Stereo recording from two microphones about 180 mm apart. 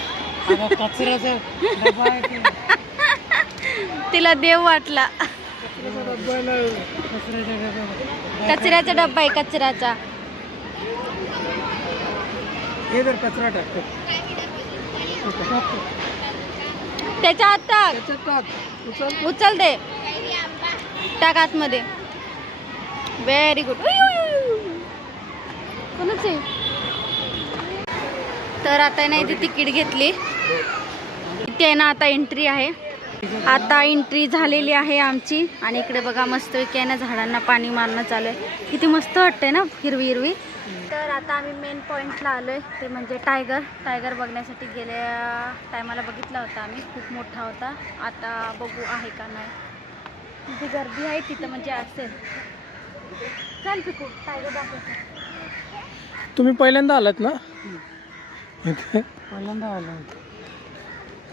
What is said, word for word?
तिला देव वाटला. कचऱ्याचा डब्बा आहे कचऱ्याचा. कचरा टाकतो त्याच्या आत टाक. उचल दे टाक आतमध्ये. Very good. कोणाच आहे? तर आता नाही ती तिकीट घेतली. इथे ना आता एंट्री आहे. आता एंट्री झालेली आहे आमची. आणि इकडे बघा मस्त आहे ना झाडांना पाणी मारणं चालू आहे. किती मस्त वाटतंय ना हिरवी हिरवी. तर आता आम्ही मेन पॉईंटला आलो आहे ते म्हणजे टायगर. टायगर बघण्यासाठी गेल्या टायमाला बघितला होता आम्ही. खूप मोठा होता. आता बघू आहे का नाही. तिथे गर्दी आहे तिथं म्हणजे असेल. चल पिकू टायगर दाखवतो. तुम्ही पहिल्यांदा आलात ना? पहिल्यांदा आलो.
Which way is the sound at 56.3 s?
25° left (ahead or behind).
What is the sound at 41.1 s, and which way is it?
A woman's voice, centre (ahead or behind).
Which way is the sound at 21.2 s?
Centre (ahead or behind).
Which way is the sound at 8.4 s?
Centre (ahead or behind).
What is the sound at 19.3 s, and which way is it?
A woman's voice, 5° left (ahead or behind).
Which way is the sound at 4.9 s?
5° left (ahead or behind).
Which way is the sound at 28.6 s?
5° right (ahead or behind).